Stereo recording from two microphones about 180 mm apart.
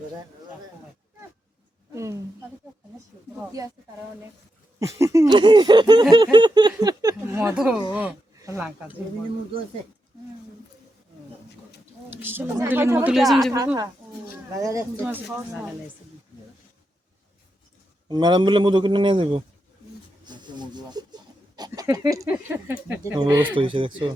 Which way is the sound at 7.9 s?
10° right (ahead or behind).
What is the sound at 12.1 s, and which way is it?
Speech, 10° right (ahead or behind).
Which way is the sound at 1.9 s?
15° right (ahead or behind).